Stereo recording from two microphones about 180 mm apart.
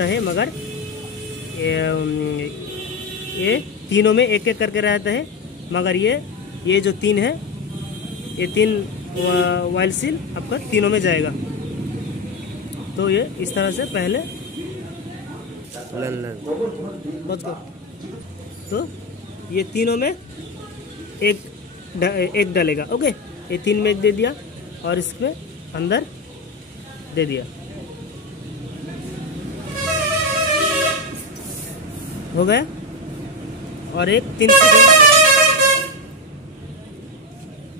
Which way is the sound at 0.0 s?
75° left (ahead or behind).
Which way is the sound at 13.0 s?
75° left (ahead or behind).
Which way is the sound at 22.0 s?
60° left (ahead or behind).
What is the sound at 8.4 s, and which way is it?
Speech, 70° left (ahead or behind).